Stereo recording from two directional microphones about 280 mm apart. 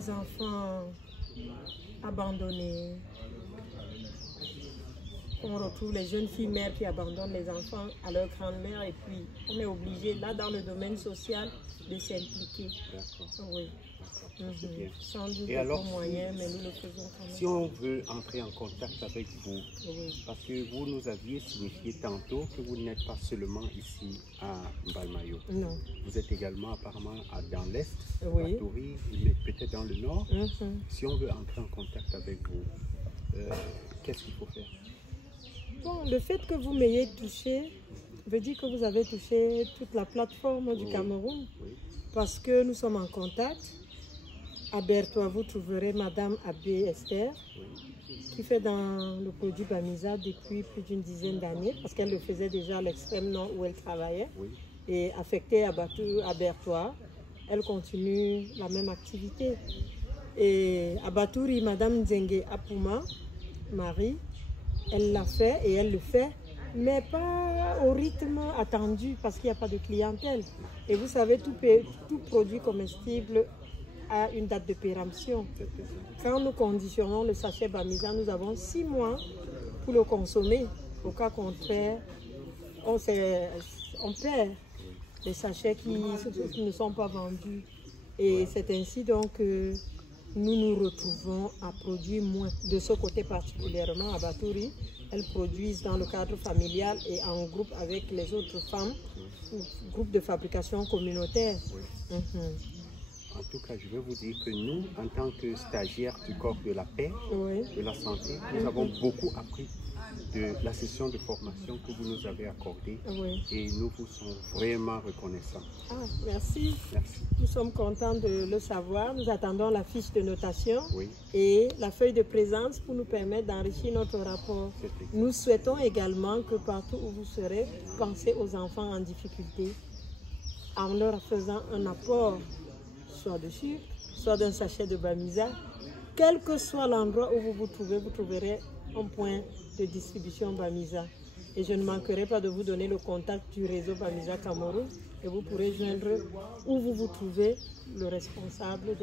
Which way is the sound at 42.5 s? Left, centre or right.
Left.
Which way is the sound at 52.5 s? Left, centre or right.
Left.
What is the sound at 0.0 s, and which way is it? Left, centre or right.
Speech, centre.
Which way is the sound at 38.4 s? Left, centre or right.
Centre.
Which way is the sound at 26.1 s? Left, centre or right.
Centre.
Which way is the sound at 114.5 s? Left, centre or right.
Centre.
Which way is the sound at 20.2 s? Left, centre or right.
Centre.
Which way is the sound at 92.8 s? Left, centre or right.
Centre.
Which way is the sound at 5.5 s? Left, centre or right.
Centre.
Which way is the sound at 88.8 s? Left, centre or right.
Centre.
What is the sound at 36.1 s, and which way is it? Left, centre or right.
Speech, left.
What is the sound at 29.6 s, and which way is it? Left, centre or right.
Speech, centre.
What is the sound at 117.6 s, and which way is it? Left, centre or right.
Speech, centre.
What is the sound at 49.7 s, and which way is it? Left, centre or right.
Speech, centre.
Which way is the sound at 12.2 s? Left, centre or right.
Centre.